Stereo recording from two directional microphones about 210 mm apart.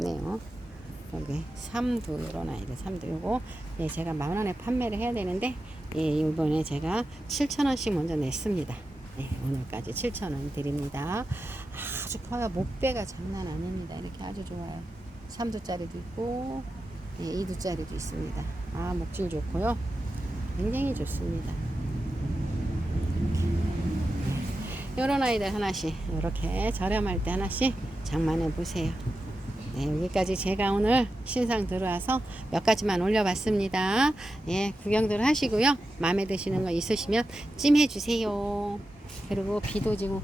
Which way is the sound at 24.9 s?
5° right (ahead or behind).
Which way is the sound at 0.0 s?
Centre (ahead or behind).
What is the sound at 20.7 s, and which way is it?
Speech, 10° right (ahead or behind).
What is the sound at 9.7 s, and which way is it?
Speech, 10° right (ahead or behind).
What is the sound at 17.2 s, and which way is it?
Speech, 15° right (ahead or behind).